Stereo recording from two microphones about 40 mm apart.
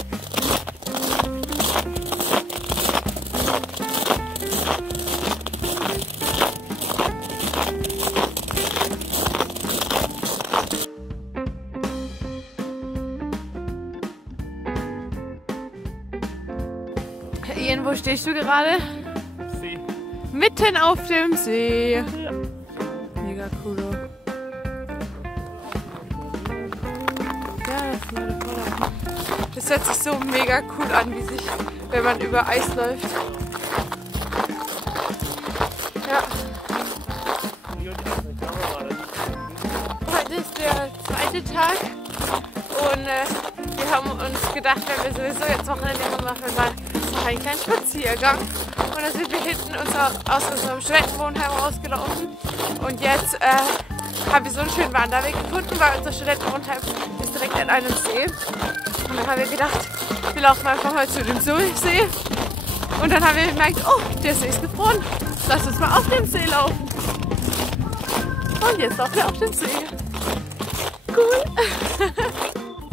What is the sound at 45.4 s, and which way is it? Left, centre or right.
Speech, centre.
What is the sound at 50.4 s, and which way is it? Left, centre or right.
Speech, centre.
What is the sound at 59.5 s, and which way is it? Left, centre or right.
Speech, centre.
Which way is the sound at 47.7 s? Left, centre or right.
Centre.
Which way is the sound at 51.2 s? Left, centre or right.
Centre.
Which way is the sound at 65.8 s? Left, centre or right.
Left.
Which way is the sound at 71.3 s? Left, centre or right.
Centre.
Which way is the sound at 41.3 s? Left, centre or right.
Centre.